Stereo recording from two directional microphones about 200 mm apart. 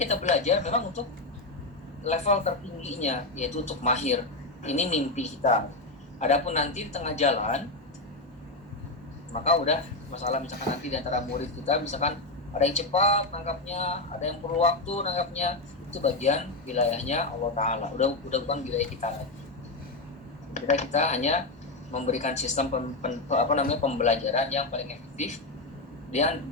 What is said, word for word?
kita belajar memang untuk level tertingginya, yaitu untuk mahir. Ini mimpi kita. Adapun nanti di tengah jalan, maka udah masalah misalkan nanti di antara murid kita, misalkan ada yang cepat nangkapnya, ada yang perlu waktu nangkapnya, itu bagian wilayahnya Allah Ta'ala. Udah, udah bukan wilayah kita lagi. Kita, kita hanya memberikan sistem pem, pem, apa namanya, pembelajaran yang paling efektif. Dia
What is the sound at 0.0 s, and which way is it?
Speech, 35° left (ahead or behind).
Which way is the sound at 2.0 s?
35° left (ahead or behind).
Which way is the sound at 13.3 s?
35° left (ahead or behind).